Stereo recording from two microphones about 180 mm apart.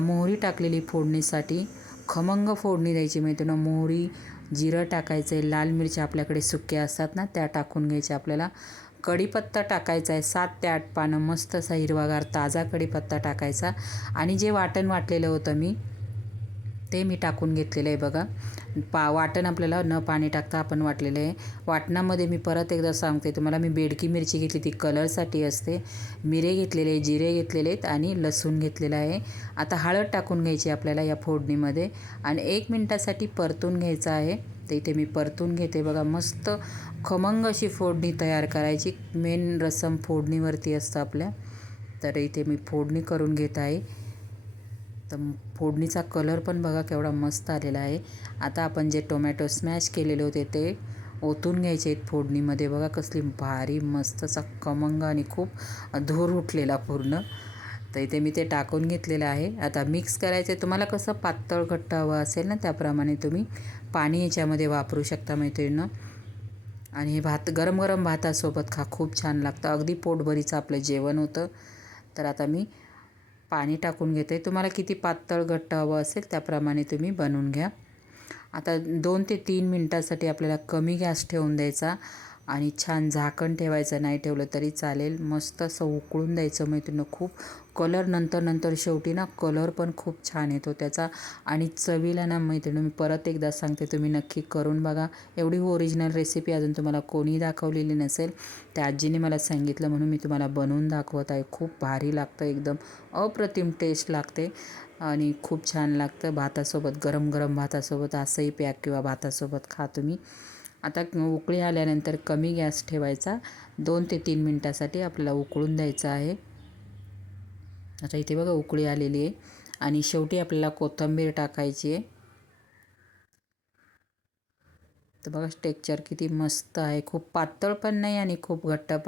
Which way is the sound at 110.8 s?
25° left (ahead or behind).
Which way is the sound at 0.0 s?
15° left (ahead or behind).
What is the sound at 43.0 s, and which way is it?
Speech, 15° left (ahead or behind).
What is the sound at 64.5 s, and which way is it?
Speech, 20° left (ahead or behind).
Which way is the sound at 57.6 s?
20° left (ahead or behind).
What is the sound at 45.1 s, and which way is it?
A woman's voice, 15° left (ahead or behind).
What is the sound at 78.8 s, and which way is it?
A woman's voice, 15° left (ahead or behind).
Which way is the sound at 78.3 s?
20° left (ahead or behind).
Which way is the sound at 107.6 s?
20° left (ahead or behind).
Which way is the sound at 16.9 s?
20° left (ahead or behind).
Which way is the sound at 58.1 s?
20° left (ahead or behind).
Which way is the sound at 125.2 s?
20° left (ahead or behind).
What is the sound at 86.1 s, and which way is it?
Speech, 20° left (ahead or behind).